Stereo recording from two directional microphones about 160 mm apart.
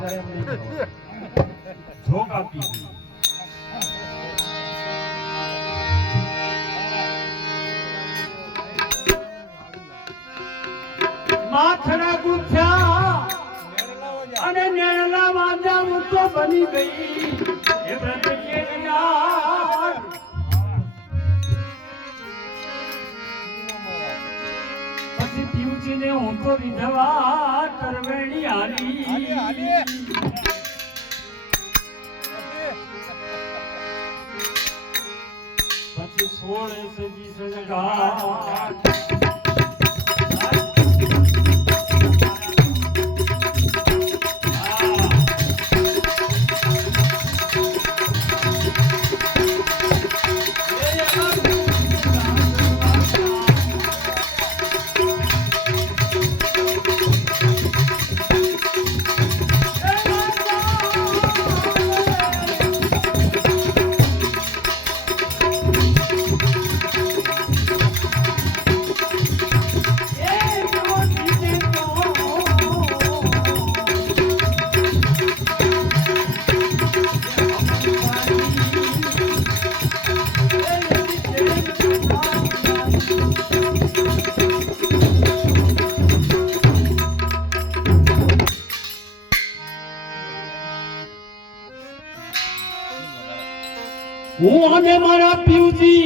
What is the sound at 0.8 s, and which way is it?
Speech, 5° left (ahead or behind).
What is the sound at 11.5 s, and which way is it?
Music, 25° left (ahead or behind).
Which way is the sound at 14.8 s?
25° left (ahead or behind).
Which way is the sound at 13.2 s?
70° left (ahead or behind).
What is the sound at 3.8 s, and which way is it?
Music, 30° left (ahead or behind).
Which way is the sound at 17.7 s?
90° left.